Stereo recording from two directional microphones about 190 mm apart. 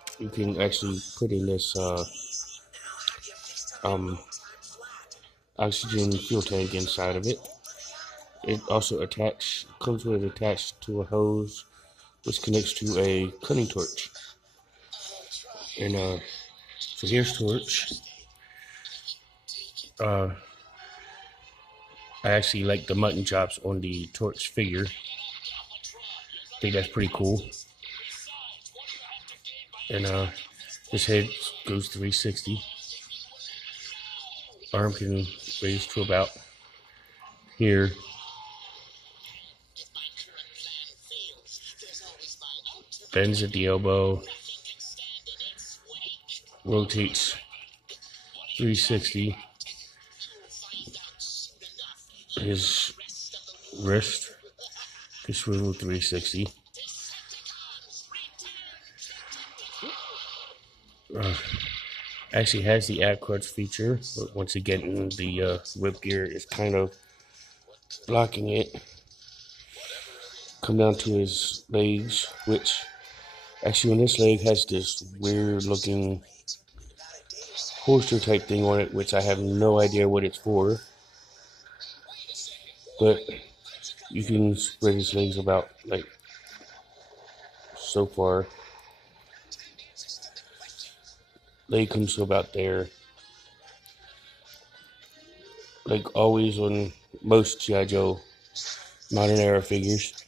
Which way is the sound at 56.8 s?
25° right (ahead or behind).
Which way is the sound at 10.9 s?
15° right (ahead or behind).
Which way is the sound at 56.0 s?
5° right (ahead or behind).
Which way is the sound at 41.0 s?
25° right (ahead or behind).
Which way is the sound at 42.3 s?
25° right (ahead or behind).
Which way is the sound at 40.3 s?
25° right (ahead or behind).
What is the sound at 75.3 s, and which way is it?
Speech, 20° right (ahead or behind).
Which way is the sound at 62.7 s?
5° right (ahead or behind).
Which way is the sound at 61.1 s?
25° right (ahead or behind).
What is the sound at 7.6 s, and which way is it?
Music, 20° right (ahead or behind).